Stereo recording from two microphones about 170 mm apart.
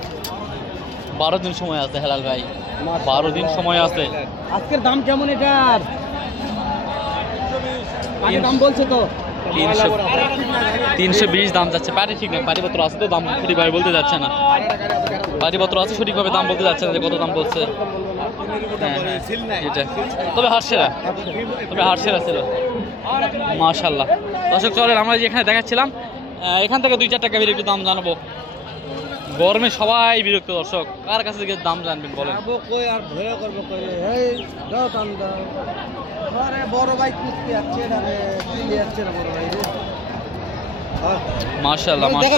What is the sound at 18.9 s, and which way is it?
Speech, 75° right (ahead or behind).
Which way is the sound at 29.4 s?
20° right (ahead or behind).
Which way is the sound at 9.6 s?
20° right (ahead or behind).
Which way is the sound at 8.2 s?
45° left (ahead or behind).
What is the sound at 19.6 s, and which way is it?
A man's voice, 10° right (ahead or behind).